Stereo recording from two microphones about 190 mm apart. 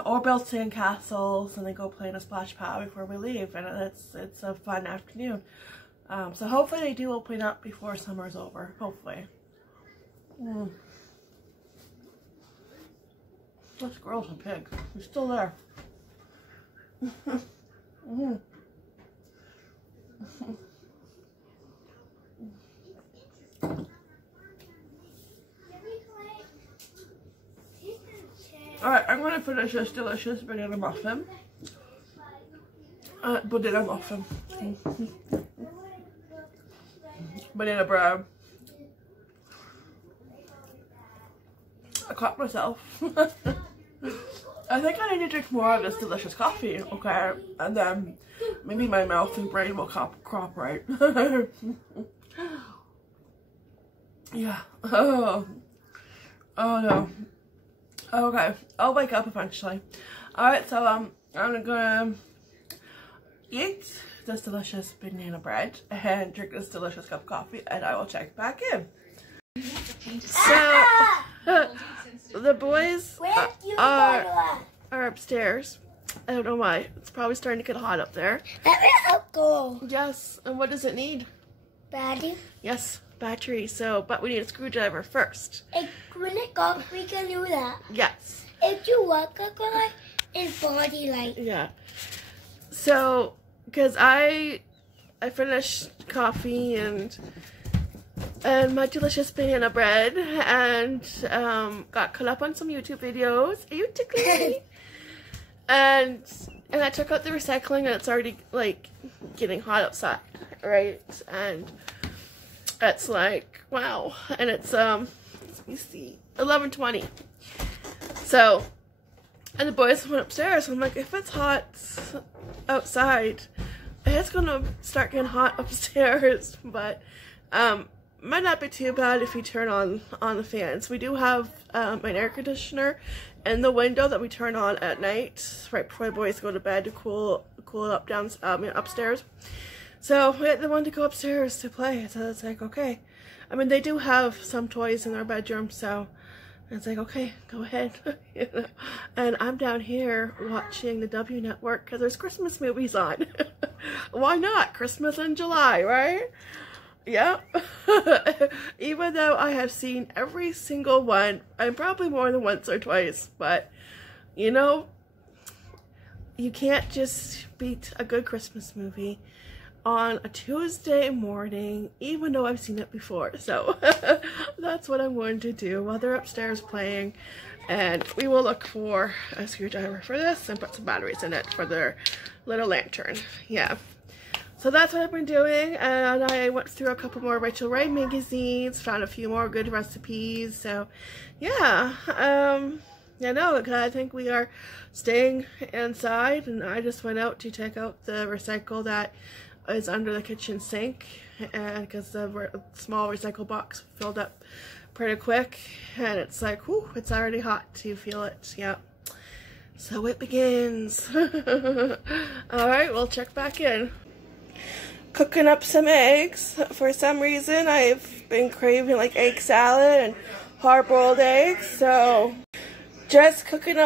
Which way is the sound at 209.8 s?
5° left (ahead or behind).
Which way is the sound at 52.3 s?
5° left (ahead or behind).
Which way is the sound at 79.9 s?
20° right (ahead or behind).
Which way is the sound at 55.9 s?
Centre (ahead or behind).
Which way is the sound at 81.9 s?
15° left (ahead or behind).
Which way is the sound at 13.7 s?
10° left (ahead or behind).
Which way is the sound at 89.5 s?
40° left (ahead or behind).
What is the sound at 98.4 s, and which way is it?
A woman's voice, centre (ahead or behind).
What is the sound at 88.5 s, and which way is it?
Speech, 35° left (ahead or behind).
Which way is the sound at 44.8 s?
10° left (ahead or behind).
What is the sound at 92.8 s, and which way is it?
A woman's voice, centre (ahead or behind).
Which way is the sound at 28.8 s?
10° left (ahead or behind).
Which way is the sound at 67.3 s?
10° left (ahead or behind).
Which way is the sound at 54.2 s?
10° left (ahead or behind).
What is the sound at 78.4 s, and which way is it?
A child's voice, 50° left (ahead or behind).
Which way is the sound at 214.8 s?
10° right (ahead or behind).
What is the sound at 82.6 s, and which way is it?
Speech, centre (ahead or behind).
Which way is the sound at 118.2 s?
Centre (ahead or behind).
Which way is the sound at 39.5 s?
15° left (ahead or behind).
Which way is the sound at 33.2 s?
5° left (ahead or behind).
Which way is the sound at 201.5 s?
Centre (ahead or behind).